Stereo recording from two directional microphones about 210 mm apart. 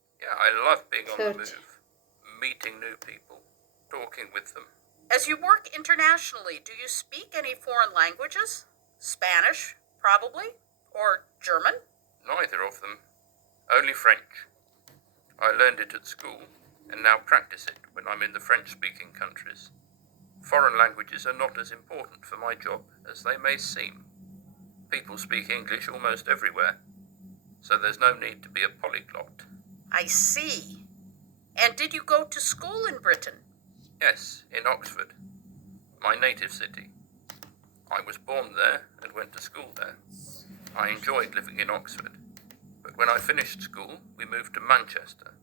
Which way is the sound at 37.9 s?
45° right (ahead or behind).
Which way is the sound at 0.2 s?
45° right (ahead or behind).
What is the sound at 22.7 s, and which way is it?
A man's voice, 45° right (ahead or behind).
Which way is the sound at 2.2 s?
50° right (ahead or behind).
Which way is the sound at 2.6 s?
45° right (ahead or behind).